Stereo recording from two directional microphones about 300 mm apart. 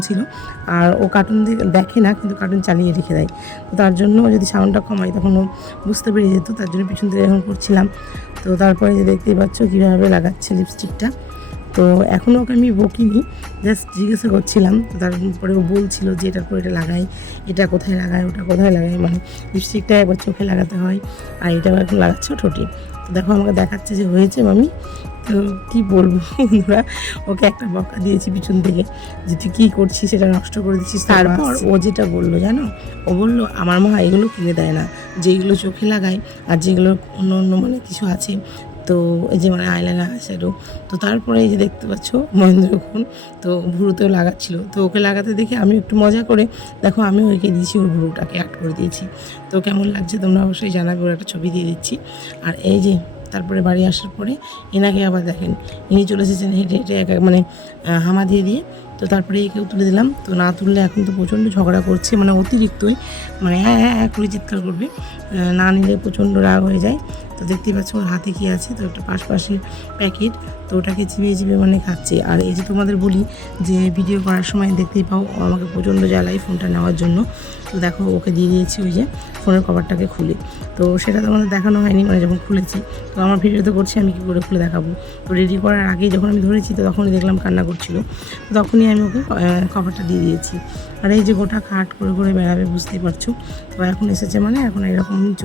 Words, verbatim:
ছিল, আর ও কার্টুন দেখে না কিন্তু কার্টুন চালিয়ে রেখে দেয়, তো তার জন্য যদি সাউন্ডটা কমাই তখন ও বুঝতে পেরে যেত, তার জন্য পিছন থেকে এখন করছিলাম। তো তারপরে যে দেখতেই পাচ্ছ কীভাবে লাগাচ্ছে লিপস্টিকটা। তো এখনও ওকে আমি বকিনি, জাস্ট জিজ্ঞাসা করছিলাম। তো তারপরে ও বলছিল যে এটার পর এটা লাগাই, এটা কোথায় লাগাই, ওটা কোথায় লাগাই, মানে লিপস্টিকটা একবার চোখে লাগাতে হয় আর এটা এখন লাগাচ্ছ ঠোঁটে। তো দেখো আমাকে দেখাচ্ছে যে হয়েছে মামি। তো কী বলবো বন্ধুরা, ওকে একটা বকা দিয়েছি পিছন থেকে যে তুই কী করছিস, সেটা নষ্ট করে দিচ্ছিস। তারপর ও যেটা বললো জানো, ও বললো আমার মা এগুলো কিনে দেয় না, যেগুলো চোখে লাগায় আর যেগুলো অন্য অন্য মানে কিছু আছে, তো এই যে মানে আইলাইনার আইশ্যাডো। তো তারপরে এই যে দেখতে পাচ্ছ মহেন্দ্রক্ষণ তো ভুরুতেও লাগাচ্ছিল, তো ওকে লাগাতে দেখে আমি একটু মজা করে দেখো আমি ওকে দিয়েছি, ওর ভুরুটাকে আট করে দিয়েছি। তো কেমন লাগছে তোমরা অবশ্যই জানাবে, ওর একটা ছবি দিয়ে দিচ্ছি। আর এই যে তারপরে বাড়ি আসার পরে এনাকে আবার দেখেন, ইনি চলে এসেছেন হেঁটে হেঁটে এক মানে হামা দিয়ে দিয়ে। তো তারপরে একেও তুলে দিলাম, তো না তুললে এখন তো প্রচণ্ড ঝগড়া করছে, মানে অতিরিক্তই, মানে হ্যাঁ হ্যাঁ হ্যাঁ করে চিৎকার করবে, না নিলে প্রচণ্ড রাগ হয়ে যায়। তো দেখতেই পাচ্ছ ওর হাতে কী আছে, তো একটা পাশপাশি প্যাকেট, তো ওটাকে চিবিয়ে চিবিয়ে মানে খাচ্ছে। আর এই যে তোমাদের বলি যে ভিডিও করার সময় দেখতেই পাও আমাকে প্রচণ্ড জ্বালাই ফোনটা নেওয়ার জন্য। তো দেখো ওকে দিয়ে দিয়েছি ওই যে ফোনের কভারটাকে খুলে, তো সেটা তোমাদের দেখানো হয়নি মানে যখন খুলেছি। তো আমার ভিডিও তো করছি, আমি কী করে খুলে দেখাবো। তো রেডি করার আগেই যখন আমি ধরেছি তো তখনই দেখলাম কান্না করছিল, তো তখনই আমি ওকে কভারটা দিয়ে দিয়েছি। আর এই যে গোটা খাট করে করে বেড়াবে বুঝতেই পারছো। তো এখন এসেছে মানে এখন এরকম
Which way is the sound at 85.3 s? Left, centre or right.
Centre.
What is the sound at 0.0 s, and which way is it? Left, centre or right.
Speech, centre.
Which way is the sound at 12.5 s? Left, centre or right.
Centre.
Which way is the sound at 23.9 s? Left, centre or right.
Centre.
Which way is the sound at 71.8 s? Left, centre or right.
Centre.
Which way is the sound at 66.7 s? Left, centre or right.
Centre.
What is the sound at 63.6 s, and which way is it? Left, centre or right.
Speech, centre.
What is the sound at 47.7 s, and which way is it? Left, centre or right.
Speech, centre.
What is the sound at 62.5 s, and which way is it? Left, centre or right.
Speech, centre.